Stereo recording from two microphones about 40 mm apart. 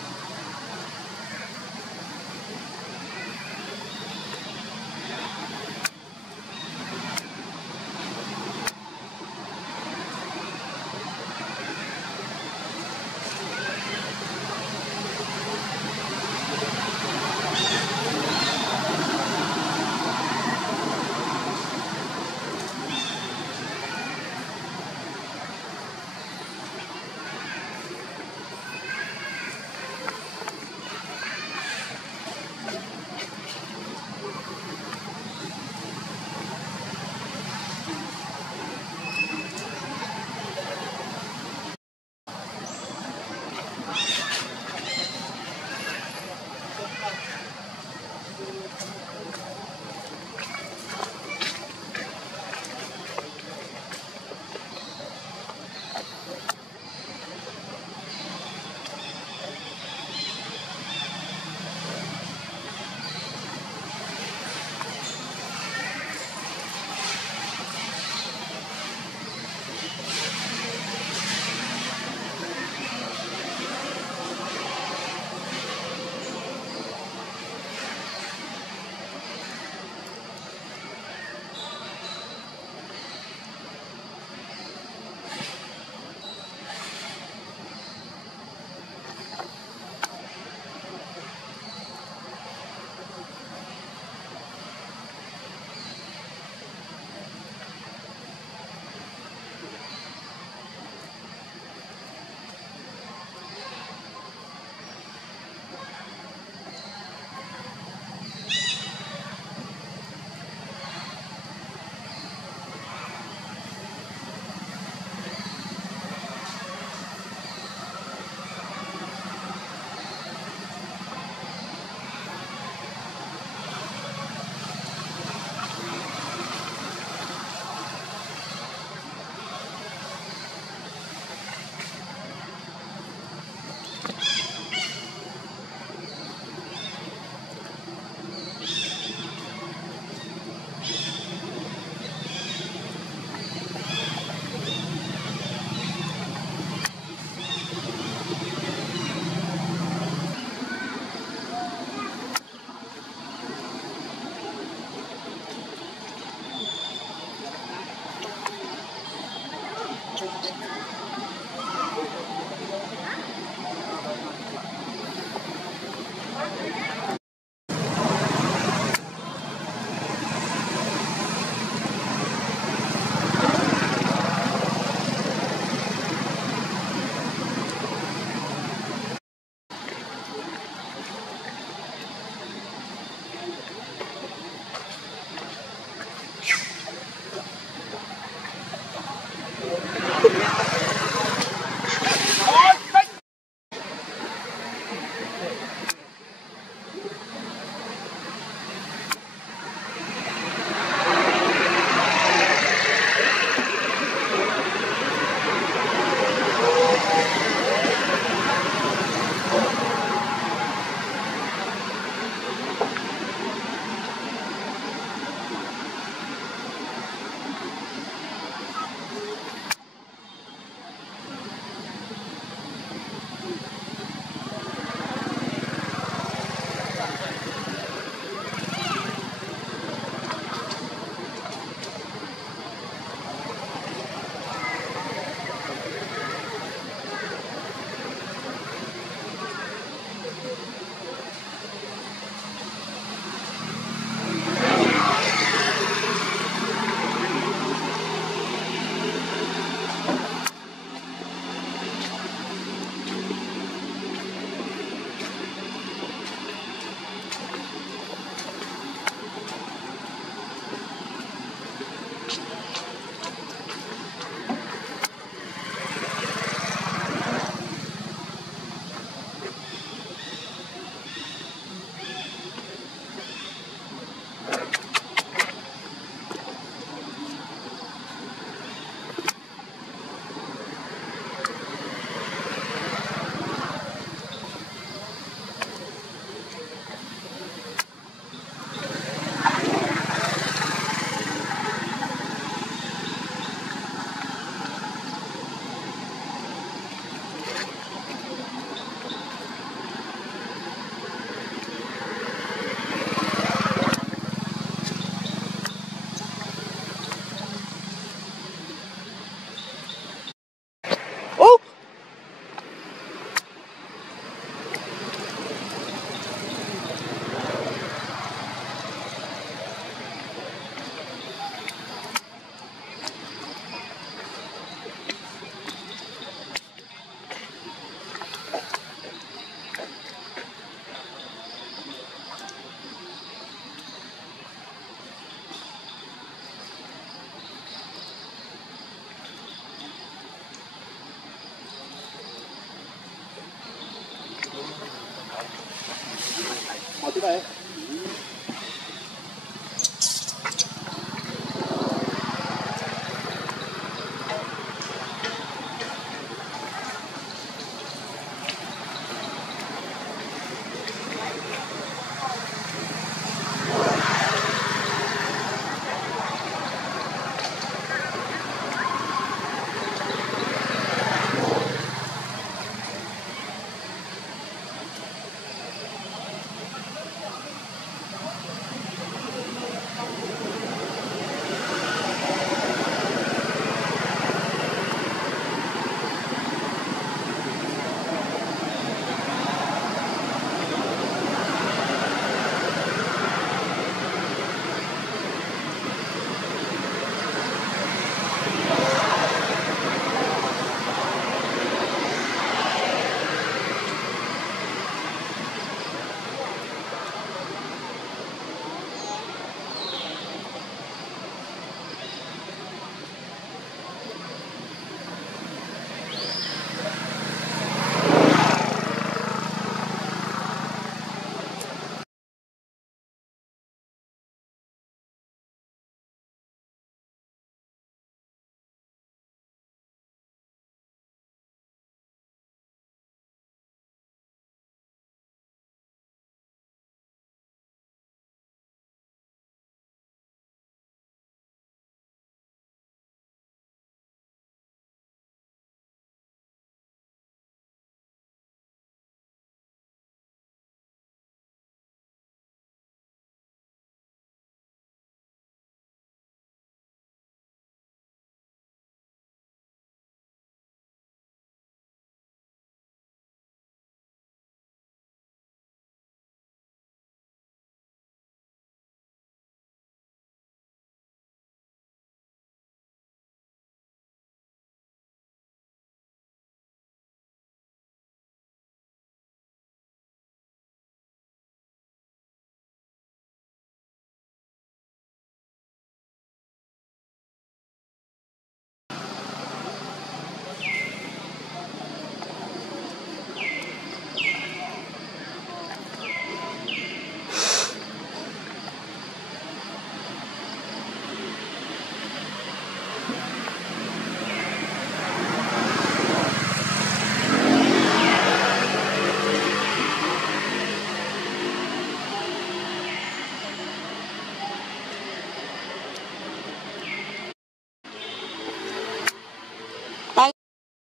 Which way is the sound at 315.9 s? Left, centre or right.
Right.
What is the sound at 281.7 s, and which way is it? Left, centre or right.
Vehicle, centre.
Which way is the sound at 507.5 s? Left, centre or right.
Centre.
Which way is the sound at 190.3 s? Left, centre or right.
Centre.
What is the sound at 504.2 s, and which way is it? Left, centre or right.
Vehicle, right.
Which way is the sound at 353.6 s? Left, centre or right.
Left.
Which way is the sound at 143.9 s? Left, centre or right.
Centre.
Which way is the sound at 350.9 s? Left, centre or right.
Right.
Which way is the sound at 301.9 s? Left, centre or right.
Centre.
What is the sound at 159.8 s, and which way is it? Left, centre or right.
Mouse, centre.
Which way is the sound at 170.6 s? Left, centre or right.
Right.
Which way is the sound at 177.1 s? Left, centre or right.
Right.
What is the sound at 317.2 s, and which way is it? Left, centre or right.
Vehicle, centre.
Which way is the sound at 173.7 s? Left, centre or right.
Centre.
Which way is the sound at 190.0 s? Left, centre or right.
Centre.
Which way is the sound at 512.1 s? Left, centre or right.
Centre.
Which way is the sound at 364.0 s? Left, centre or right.
Left.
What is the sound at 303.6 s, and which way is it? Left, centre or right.
Vehicle, centre.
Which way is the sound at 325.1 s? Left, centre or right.
Left.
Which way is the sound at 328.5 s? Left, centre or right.
Left.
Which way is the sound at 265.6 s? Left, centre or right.
Centre.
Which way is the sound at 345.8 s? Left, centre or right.
Right.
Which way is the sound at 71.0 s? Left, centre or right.
Centre.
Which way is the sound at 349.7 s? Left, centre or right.
Centre.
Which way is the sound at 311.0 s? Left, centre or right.
Centre.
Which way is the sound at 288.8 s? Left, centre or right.
Right.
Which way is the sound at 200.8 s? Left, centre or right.
Centre.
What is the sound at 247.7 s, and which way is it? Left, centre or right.
Vehicle, centre.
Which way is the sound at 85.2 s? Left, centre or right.
Centre.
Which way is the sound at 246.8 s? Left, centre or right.
Centre.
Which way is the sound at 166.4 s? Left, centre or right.
Centre.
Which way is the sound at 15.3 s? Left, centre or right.
Centre.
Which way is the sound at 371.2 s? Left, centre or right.
Centre.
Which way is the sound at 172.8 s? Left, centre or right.
Right.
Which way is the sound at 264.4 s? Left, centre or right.
Centre.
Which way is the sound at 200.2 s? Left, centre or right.
Right.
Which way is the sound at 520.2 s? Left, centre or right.
Centre.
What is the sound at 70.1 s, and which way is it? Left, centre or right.
Vehicle, centre.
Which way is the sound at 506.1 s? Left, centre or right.
Right.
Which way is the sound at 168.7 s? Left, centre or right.
Centre.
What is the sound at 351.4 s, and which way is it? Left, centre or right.
Vehicle, centre.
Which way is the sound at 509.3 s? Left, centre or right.
Centre.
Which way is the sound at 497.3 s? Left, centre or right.
Centre.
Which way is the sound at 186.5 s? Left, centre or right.
Centre.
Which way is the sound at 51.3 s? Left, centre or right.
Centre.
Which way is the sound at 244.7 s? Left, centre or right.
Centre.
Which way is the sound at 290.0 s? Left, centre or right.
Centre.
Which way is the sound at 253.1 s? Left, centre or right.
Centre.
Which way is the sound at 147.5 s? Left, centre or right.
Centre.